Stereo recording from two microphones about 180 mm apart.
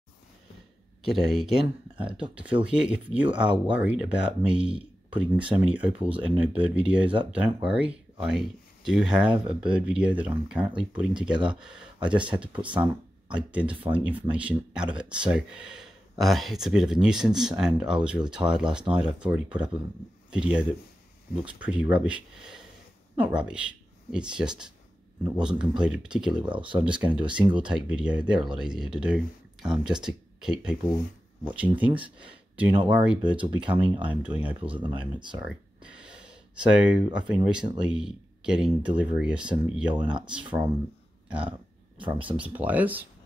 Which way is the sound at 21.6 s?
5° right (ahead or behind).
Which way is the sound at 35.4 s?
5° right (ahead or behind).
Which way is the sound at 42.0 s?
30° right (ahead or behind).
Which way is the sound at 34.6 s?
25° right (ahead or behind).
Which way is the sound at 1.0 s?
Centre (ahead or behind).